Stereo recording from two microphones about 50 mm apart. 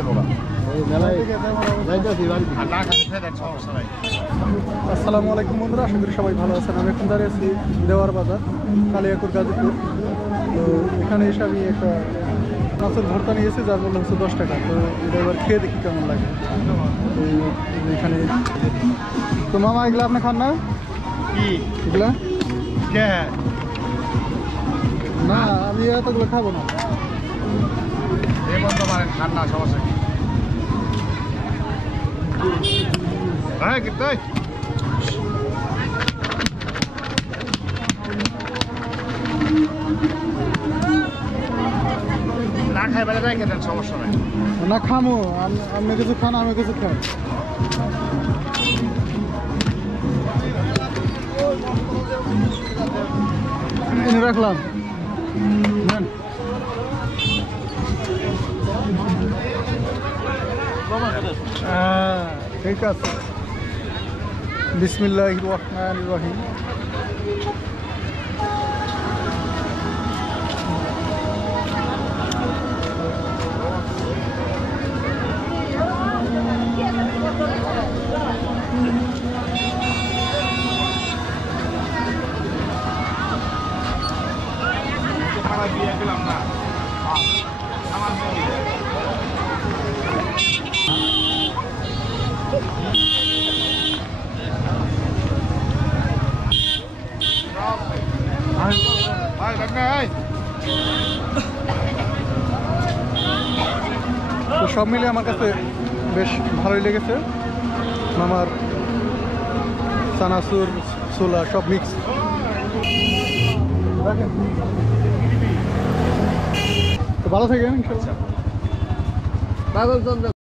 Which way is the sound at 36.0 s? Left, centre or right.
Centre.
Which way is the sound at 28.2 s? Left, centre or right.
Centre.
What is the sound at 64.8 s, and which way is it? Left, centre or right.
Speech, left.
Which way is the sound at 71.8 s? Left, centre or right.
Left.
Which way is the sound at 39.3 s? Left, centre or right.
Centre.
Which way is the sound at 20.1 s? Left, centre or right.
Left.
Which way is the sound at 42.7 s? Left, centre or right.
Centre.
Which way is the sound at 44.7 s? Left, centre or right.
Right.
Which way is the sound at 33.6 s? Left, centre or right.
Centre.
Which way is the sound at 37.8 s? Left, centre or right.
Centre.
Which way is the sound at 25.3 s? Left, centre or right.
Left.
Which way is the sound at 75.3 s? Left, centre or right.
Left.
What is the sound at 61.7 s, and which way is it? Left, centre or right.
Speech, left.